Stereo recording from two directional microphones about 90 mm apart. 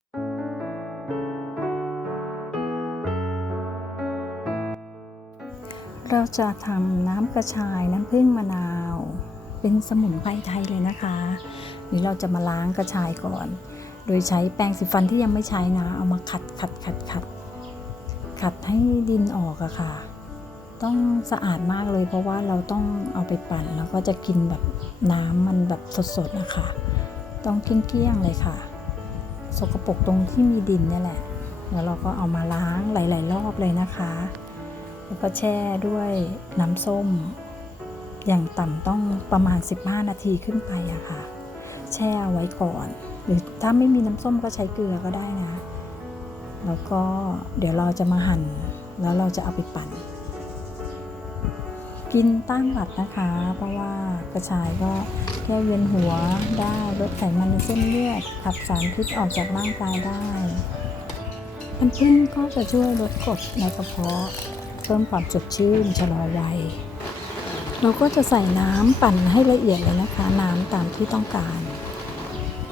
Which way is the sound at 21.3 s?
50° left (ahead or behind).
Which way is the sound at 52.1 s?
30° left (ahead or behind).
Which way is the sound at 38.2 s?
25° left (ahead or behind).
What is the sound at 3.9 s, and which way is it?
Music, centre (ahead or behind).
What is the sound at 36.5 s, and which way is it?
Speech, 25° left (ahead or behind).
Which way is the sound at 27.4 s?
40° left (ahead or behind).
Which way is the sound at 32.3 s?
30° left (ahead or behind).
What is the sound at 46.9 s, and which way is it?
A woman's voice, 30° left (ahead or behind).